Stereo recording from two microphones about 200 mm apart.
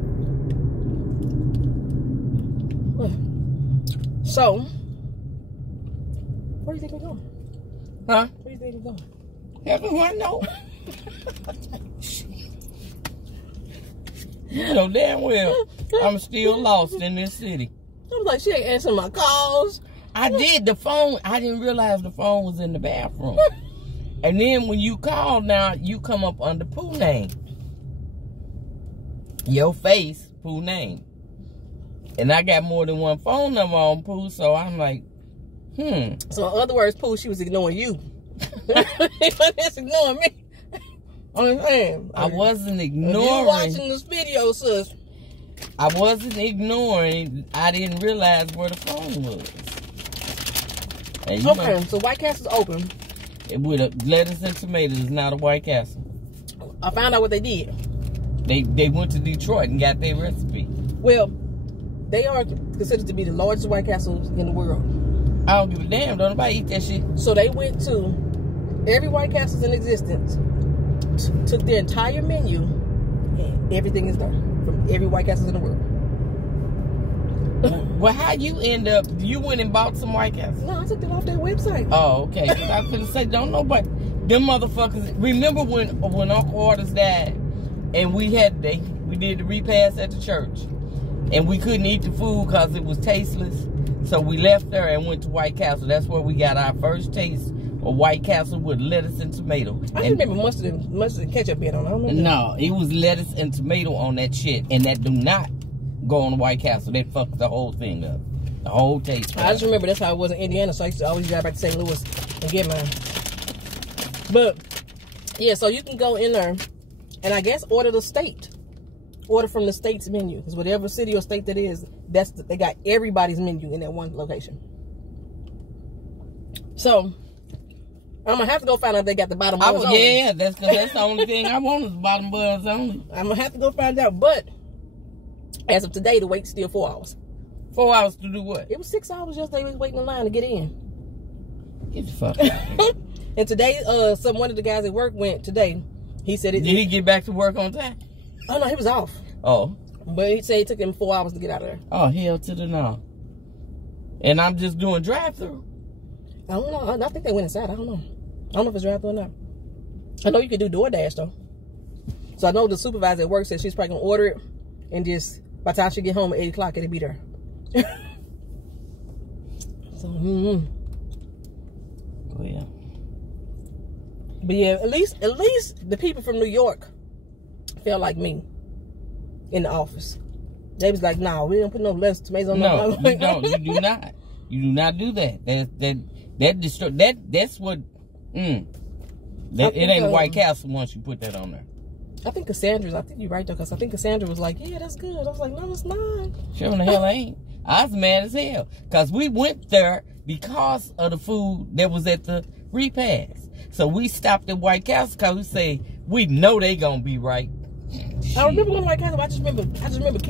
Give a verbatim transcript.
So, where do you think we're going? Huh? Where do you think we're going? Everyone I know. You know damn well I'm still lost in this city. I was like, she ain't answering my calls. I did the phone. I didn't realize the phone was in the bathroom. And then when you call now, you come up under Pooh name. Your face, Pooh name. And I got more than one phone number on Pooh, so I'm like, hmm. So in other words, Pooh, she was ignoring you. She was ignoring me. Understand? I wasn't ignoring. You watching this video, sis. I wasn't ignoring. I didn't realize where the phone was. And okay, know, so White Castle's open. With lettuce and tomatoes is now the White Castle. I found out what they did. They they went to Detroit and got their recipe. Well, they are considered to be the largest White Castles in the world. I don't give a damn. Don't nobody eat that shit. So they went to every White Castle's in existence, took their entire menu, and everything is done from every White Castle's in the world. Well, how you end up? You went and bought some White Castles? No, I took it off their website. Oh, okay. Cause I was gonna say, don't nobody. Them motherfuckers. Remember when when Uncle Orders died, and we had they we did the repast at the church, and we couldn't eat the food because it was tasteless. So we left there and went to White Castle. That's where we got our first taste of White Castle with lettuce and tomato. I and remember mustard and mustard and ketchup being on. I don't remember. No, it was lettuce and tomato on that shit, and that do not go on the White Castle. They fucked the whole thing up. The whole taste. I just remember that's how it was in Indiana, so I used to always drive back to Saint Louis and get mine. But yeah, so you can go in there and I guess order the state. Order from the state's menu. Because whatever city or state that is, that's the, they got everybody's menu in that one location. So I'm gonna have to go find out if they got the bottom buns only. Yeah, that's cause that's the only thing I want is the bottom buns only. I'm gonna have to go find out, but as of today, the wait's still four hours. Four hours to do what? It was six hours yesterday. We was waiting in line to get in. Get the fuck out of here. And today, uh, some one of the guys at work went today. He said it. Did he get back to work on time? Oh no, he was off. Oh. But he said it took him four hours to get out of there. Oh, hell to the no. And I'm just doing drive-through. I don't know. I think they went inside. I don't know. I don't know if it's drive-through or not. I know you can do DoorDash though. So I know the supervisor at work said she's probably gonna order it, and just by the time she get home at eight o'clock, it'll be there. So, mm-hmm. Oh yeah. But yeah, at least at least the people from New York felt like me in the office. They was like, "Nah, we don't put no lettuce, tomatoes on no." No, you don't. You do not. You do not do that. That that that destroy that. That's what. Mm, that, it ain't um, White Castle once you put that on there. I think Cassandra's. I think you're right though, because I think Cassandra was like, "Yeah, that's good." I was like, "No, it's not." Sure the hell ain't. I was mad as hell because we went there because of the food that was at the repast. So we stopped at White Castle because we say we know they gonna be right. I remember going to White Castle. I just remember. I just remember.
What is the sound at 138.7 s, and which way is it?
Speech, 15° left (ahead or behind).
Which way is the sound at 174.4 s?
25° left (ahead or behind).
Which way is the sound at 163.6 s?
20° left (ahead or behind).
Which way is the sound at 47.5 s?
25° right (ahead or behind).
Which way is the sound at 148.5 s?
25° left (ahead or behind).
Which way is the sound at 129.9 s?
25° right (ahead or behind).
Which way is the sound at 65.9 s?
25° right (ahead or behind).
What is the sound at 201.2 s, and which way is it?
Speech, 20° right (ahead or behind).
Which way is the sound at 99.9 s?
25° left (ahead or behind).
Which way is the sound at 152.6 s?
25° right (ahead or behind).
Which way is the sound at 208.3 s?
25° left (ahead or behind).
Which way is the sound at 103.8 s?
25° right (ahead or behind).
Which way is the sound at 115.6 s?
20° left (ahead or behind).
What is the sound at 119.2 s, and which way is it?
Speech, 15° left (ahead or behind).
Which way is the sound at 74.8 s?
20° left (ahead or behind).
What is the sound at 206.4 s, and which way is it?
Speech, 20° right (ahead or behind).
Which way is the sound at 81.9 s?
25° right (ahead or behind).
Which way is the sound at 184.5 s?
25° right (ahead or behind).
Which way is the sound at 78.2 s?
25° right (ahead or behind).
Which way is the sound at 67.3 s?
20° left (ahead or behind).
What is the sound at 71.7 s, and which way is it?
Speech, 20° left (ahead or behind).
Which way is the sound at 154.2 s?
25° right (ahead or behind).